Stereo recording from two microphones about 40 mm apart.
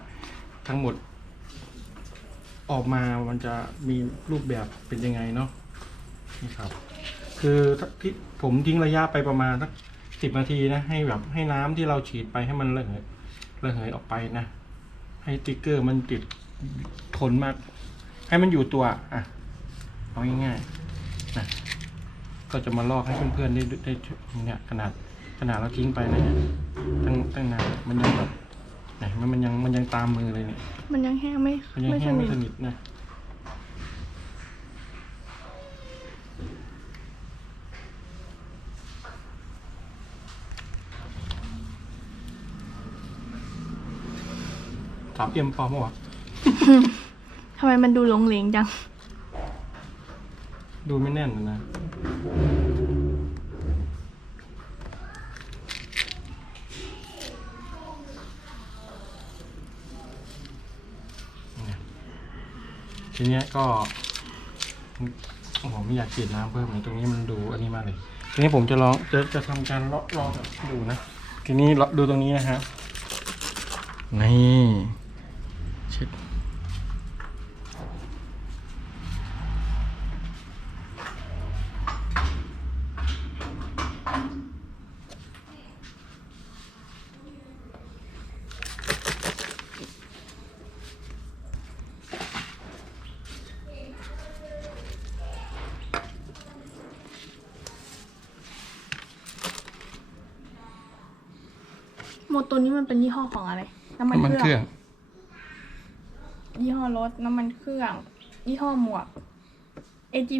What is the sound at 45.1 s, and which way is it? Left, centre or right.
Speech, centre.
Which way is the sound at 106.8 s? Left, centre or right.
Centre.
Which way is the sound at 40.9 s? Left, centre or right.
Centre.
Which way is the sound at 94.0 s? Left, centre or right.
Centre.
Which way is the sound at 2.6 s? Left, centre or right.
Centre.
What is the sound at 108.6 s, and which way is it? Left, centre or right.
A woman's voice, centre.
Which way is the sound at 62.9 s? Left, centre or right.
Centre.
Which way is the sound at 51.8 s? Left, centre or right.
Left.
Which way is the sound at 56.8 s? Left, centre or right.
Centre.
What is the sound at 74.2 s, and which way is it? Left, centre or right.
Speech, left.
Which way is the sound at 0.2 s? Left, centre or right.
Centre.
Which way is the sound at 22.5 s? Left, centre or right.
Centre.